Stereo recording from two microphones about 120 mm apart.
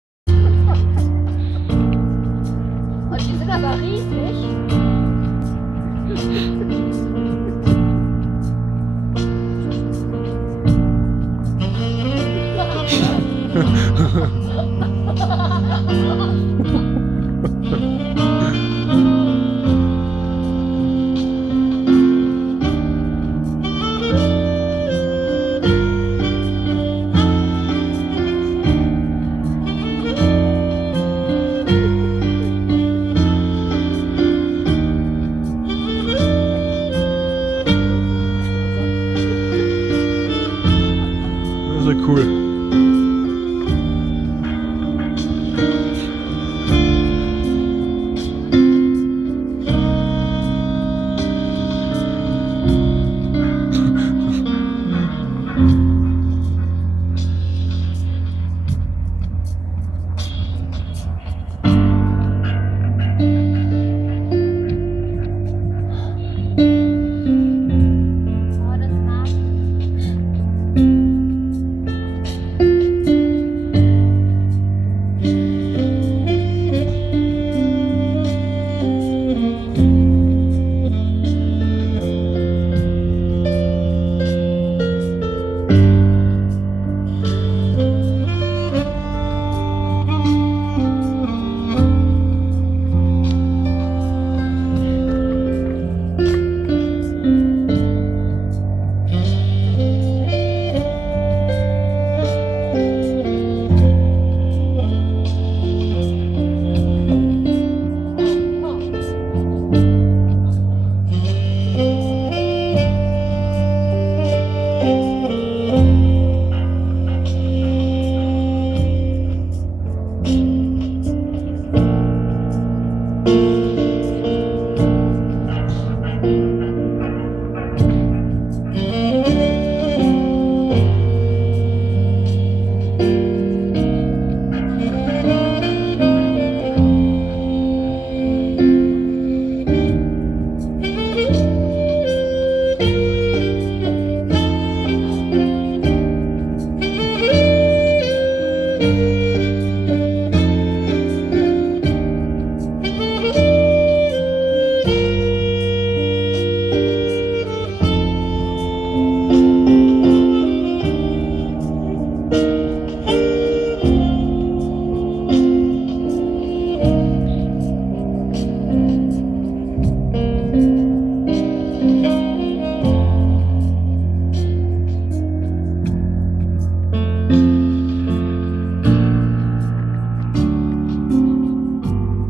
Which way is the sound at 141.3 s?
25° left (ahead or behind).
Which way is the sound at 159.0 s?
10° right (ahead or behind).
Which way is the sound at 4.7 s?
20° left (ahead or behind).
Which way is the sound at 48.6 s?
25° left (ahead or behind).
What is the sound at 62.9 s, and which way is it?
Music, 20° left (ahead or behind).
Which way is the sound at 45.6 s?
25° left (ahead or behind).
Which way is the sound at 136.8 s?
20° left (ahead or behind).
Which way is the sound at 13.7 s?
20° right (ahead or behind).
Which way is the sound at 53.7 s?
15° right (ahead or behind).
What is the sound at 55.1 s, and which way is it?
Music, 25° left (ahead or behind).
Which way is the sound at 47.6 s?
10° right (ahead or behind).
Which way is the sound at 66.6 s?
20° left (ahead or behind).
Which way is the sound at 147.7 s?
25° left (ahead or behind).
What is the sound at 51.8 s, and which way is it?
Music, 25° left (ahead or behind).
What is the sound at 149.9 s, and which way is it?
Music, 20° left (ahead or behind).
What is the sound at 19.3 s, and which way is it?
Music, 10° right (ahead or behind).